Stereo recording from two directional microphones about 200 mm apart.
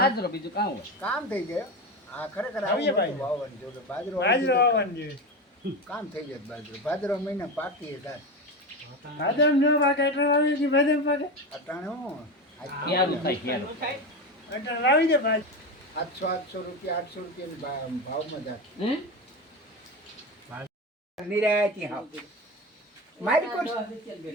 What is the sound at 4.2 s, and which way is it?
Speech, 60° left (ahead or behind).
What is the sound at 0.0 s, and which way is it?
Speech, 50° left (ahead or behind).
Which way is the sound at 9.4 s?
65° left (ahead or behind).